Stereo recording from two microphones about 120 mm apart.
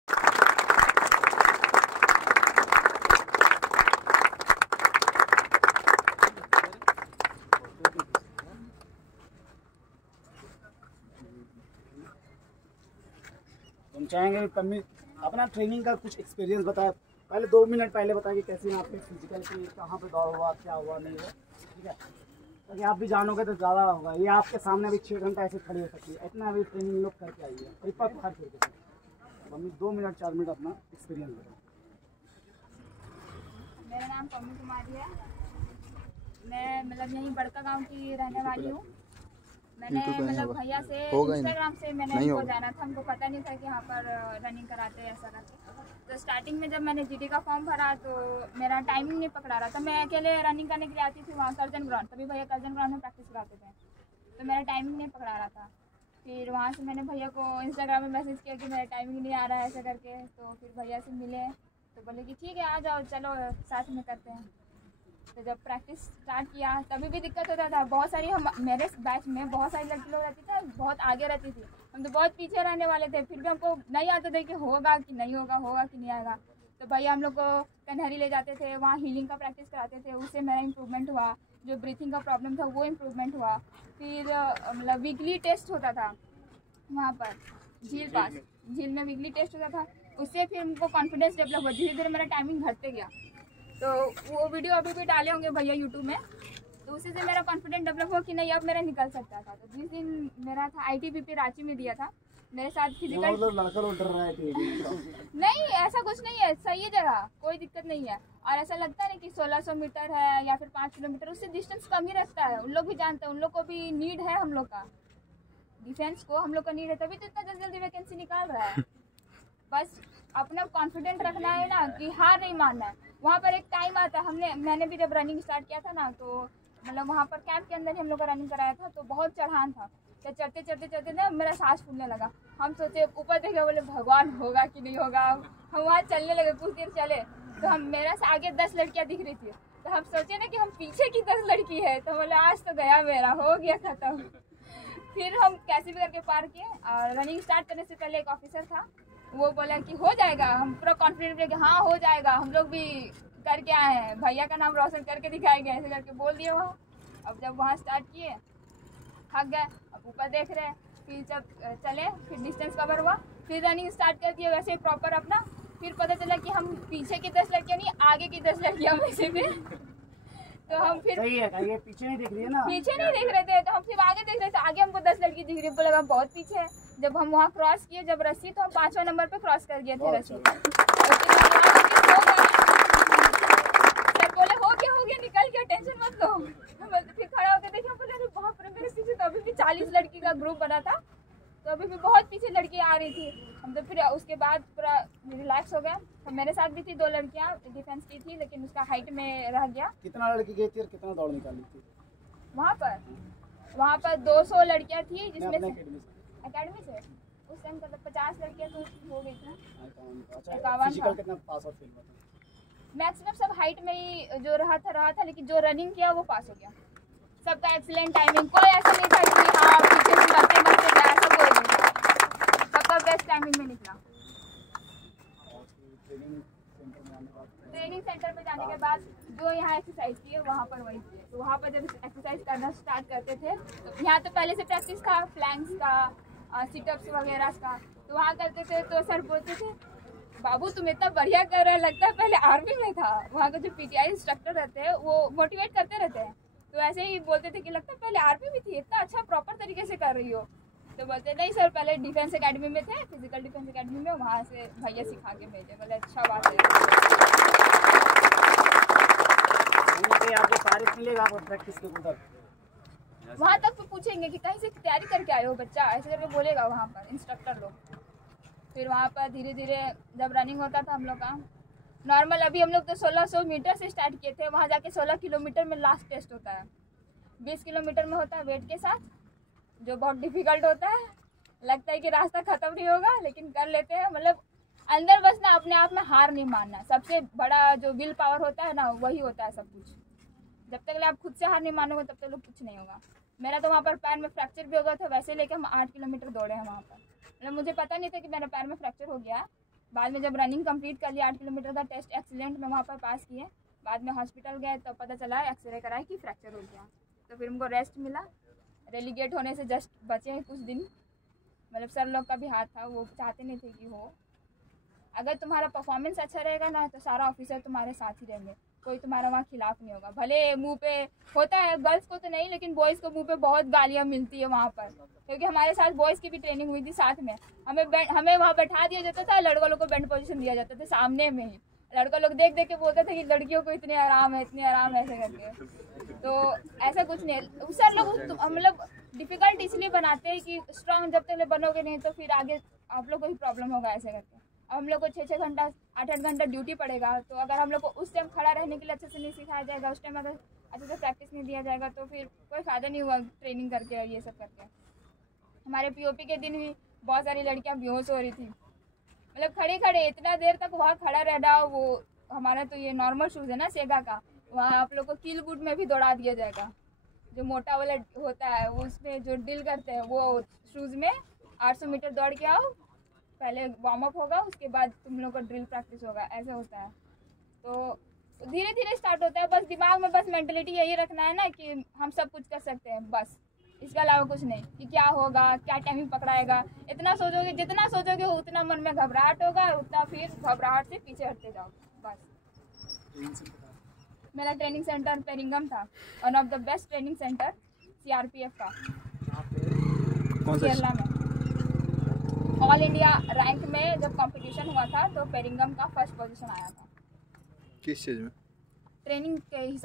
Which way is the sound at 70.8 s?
55° right (ahead or behind).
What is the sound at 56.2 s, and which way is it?
Speech, 55° right (ahead or behind).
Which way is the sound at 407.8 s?
40° right (ahead or behind).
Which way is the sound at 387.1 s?
60° right (ahead or behind).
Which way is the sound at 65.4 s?
45° right (ahead or behind).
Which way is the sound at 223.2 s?
15° left (ahead or behind).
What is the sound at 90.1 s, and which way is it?
Speech, 60° right (ahead or behind).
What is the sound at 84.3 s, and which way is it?
A woman's voice, 45° right (ahead or behind).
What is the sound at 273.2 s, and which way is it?
A woman's voice, 45° right (ahead or behind).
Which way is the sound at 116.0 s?
35° right (ahead or behind).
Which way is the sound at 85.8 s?
30° right (ahead or behind).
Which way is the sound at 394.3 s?
50° right (ahead or behind).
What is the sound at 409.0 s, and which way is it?
Speech, 50° right (ahead or behind).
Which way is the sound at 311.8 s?
50° right (ahead or behind).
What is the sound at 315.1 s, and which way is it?
A woman's voice, 55° right (ahead or behind).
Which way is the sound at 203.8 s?
40° right (ahead or behind).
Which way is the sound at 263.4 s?
40° right (ahead or behind).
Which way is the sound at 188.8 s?
35° right (ahead or behind).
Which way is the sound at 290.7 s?
45° right (ahead or behind).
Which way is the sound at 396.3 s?
50° right (ahead or behind).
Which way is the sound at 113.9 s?
40° right (ahead or behind).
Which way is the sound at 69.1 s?
45° right (ahead or behind).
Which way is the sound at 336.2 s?
50° right (ahead or behind).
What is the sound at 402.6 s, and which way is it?
Speech, 50° right (ahead or behind).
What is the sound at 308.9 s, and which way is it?
Speech, 40° right (ahead or behind).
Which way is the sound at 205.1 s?
40° right (ahead or behind).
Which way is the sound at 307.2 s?
Centre (ahead or behind).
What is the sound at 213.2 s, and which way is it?
A woman's voice, 40° right (ahead or behind).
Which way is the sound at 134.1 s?
50° right (ahead or behind).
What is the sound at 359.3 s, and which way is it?
A woman's voice, 55° right (ahead or behind).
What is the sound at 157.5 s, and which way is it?
A woman's voice, 55° right (ahead or behind).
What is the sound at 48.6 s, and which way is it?
Speech, 35° right (ahead or behind).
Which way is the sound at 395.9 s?
35° right (ahead or behind).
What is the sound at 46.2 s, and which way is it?
Speech, 55° right (ahead or behind).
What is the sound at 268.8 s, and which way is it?
A woman's voice, 40° right (ahead or behind).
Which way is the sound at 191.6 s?
40° right (ahead or behind).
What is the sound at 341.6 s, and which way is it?
A woman's voice, 60° right (ahead or behind).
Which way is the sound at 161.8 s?
50° right (ahead or behind).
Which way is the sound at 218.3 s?
30° right (ahead or behind).